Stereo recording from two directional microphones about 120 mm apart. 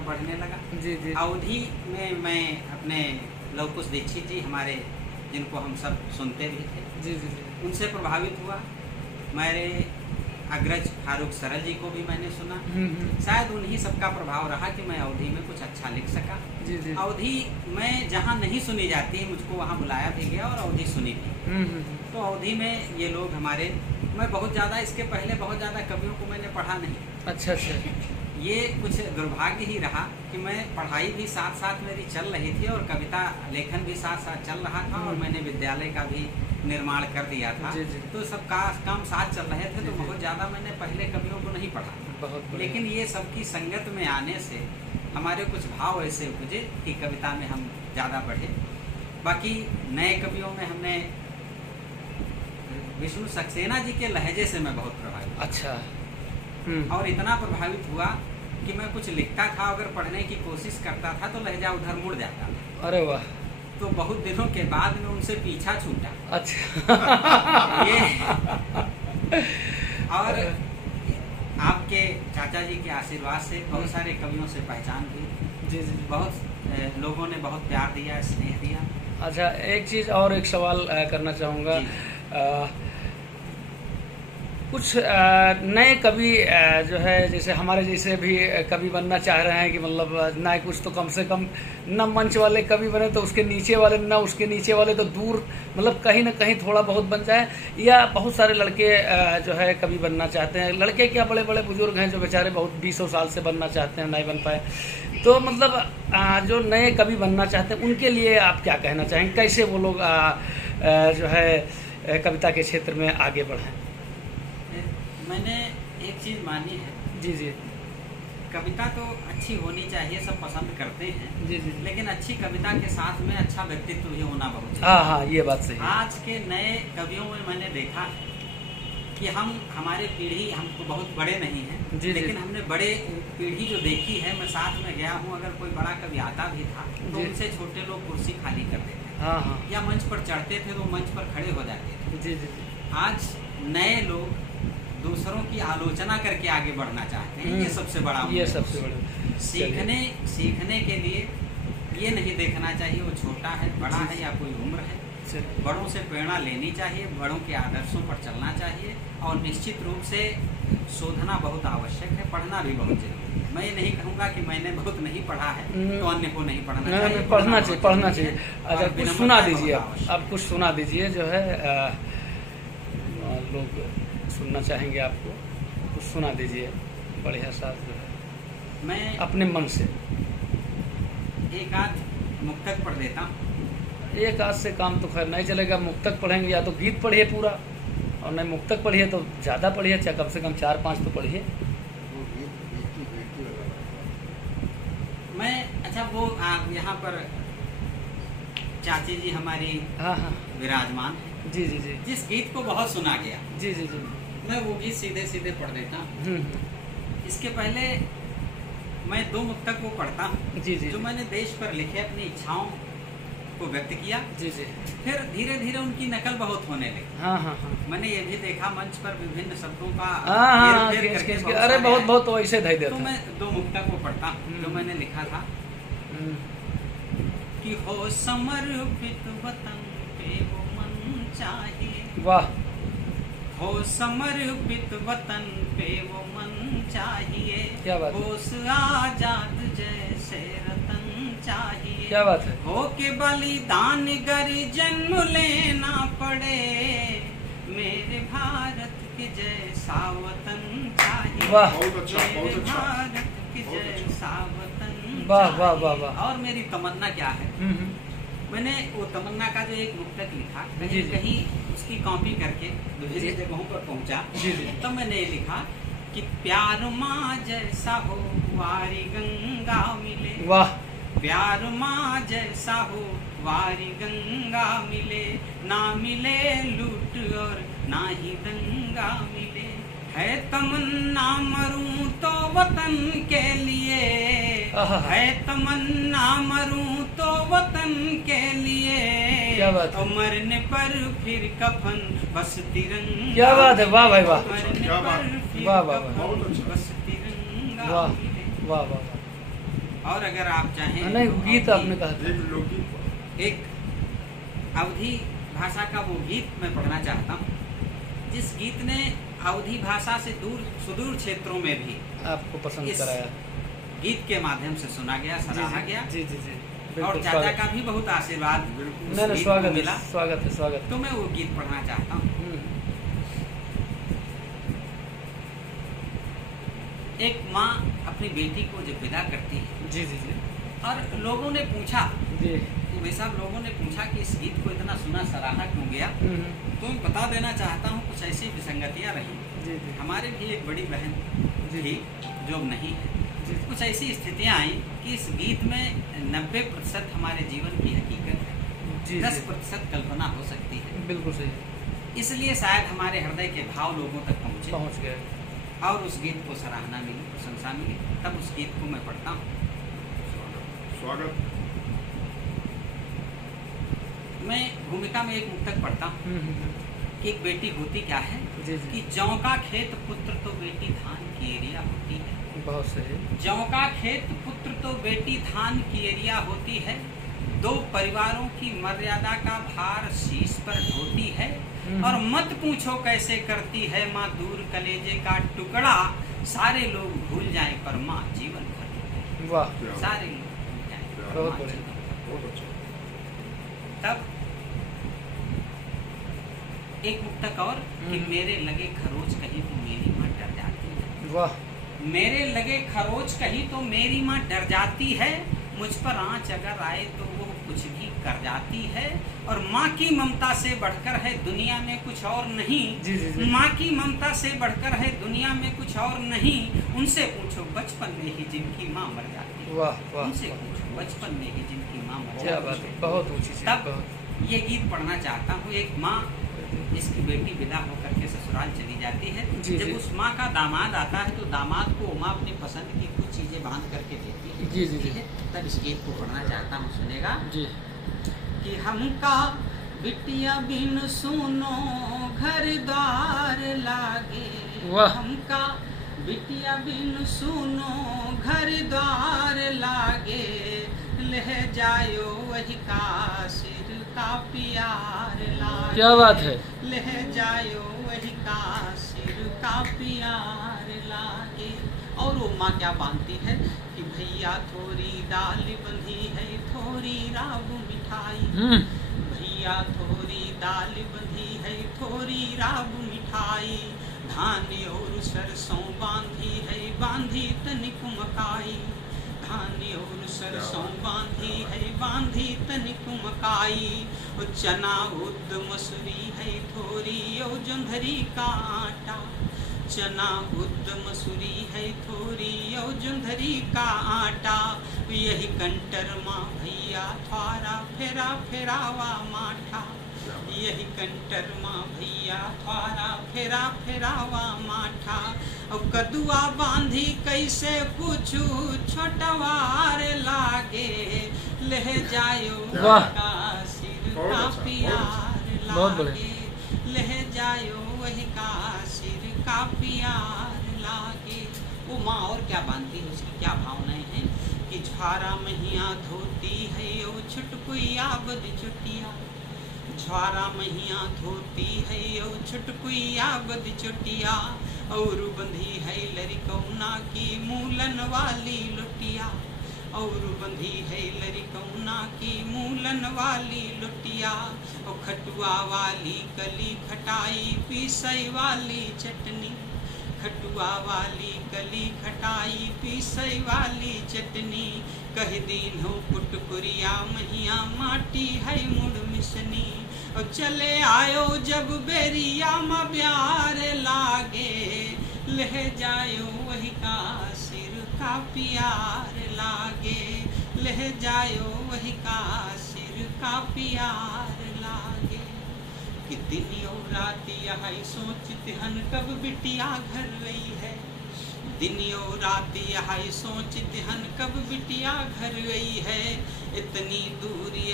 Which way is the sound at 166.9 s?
20° right (ahead or behind).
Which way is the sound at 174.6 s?
20° right (ahead or behind).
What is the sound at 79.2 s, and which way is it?
Speech, 15° right (ahead or behind).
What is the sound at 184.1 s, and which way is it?
A man's voice, 20° right (ahead or behind).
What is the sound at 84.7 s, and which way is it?
A man's voice, 20° right (ahead or behind).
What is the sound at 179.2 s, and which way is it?
A man's voice, 20° right (ahead or behind).